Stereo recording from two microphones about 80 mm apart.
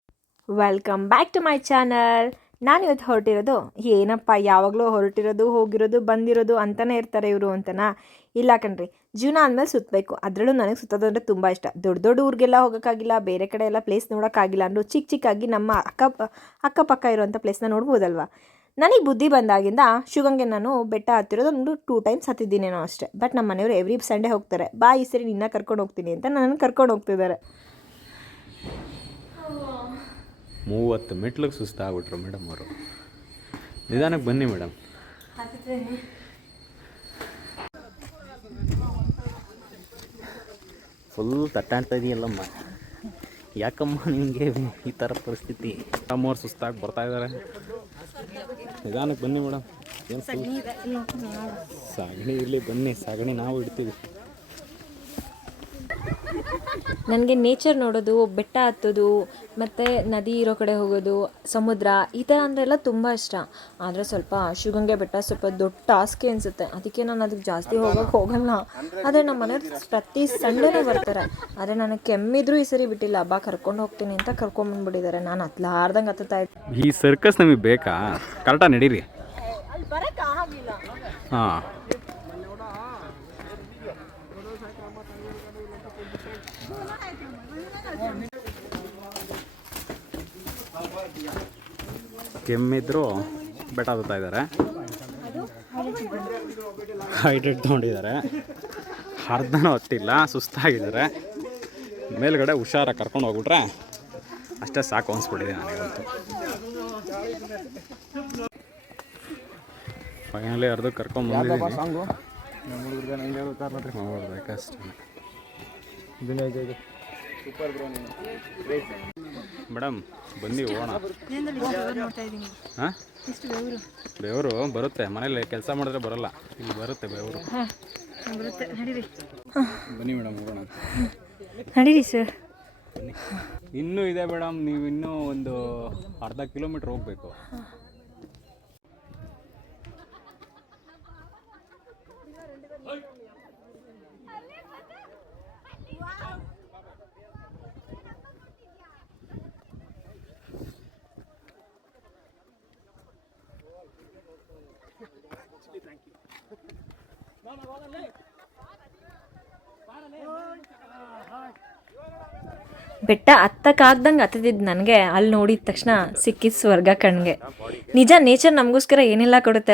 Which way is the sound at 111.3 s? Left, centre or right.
Right.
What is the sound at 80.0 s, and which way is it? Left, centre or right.
A woman's voice, right.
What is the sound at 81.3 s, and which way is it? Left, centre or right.
A man's voice, centre.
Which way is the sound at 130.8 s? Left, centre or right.
Left.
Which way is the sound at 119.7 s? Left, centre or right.
Right.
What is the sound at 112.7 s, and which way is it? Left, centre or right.
Speech, left.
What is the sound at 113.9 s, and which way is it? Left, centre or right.
Speech, right.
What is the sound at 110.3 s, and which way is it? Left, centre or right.
Speech, right.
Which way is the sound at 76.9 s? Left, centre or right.
Centre.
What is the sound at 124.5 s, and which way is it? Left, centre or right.
Speech, centre.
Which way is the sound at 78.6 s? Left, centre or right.
Centre.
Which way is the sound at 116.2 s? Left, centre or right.
Left.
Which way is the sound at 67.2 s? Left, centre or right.
Left.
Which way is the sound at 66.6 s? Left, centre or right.
Left.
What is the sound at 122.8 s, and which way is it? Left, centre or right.
Speech, right.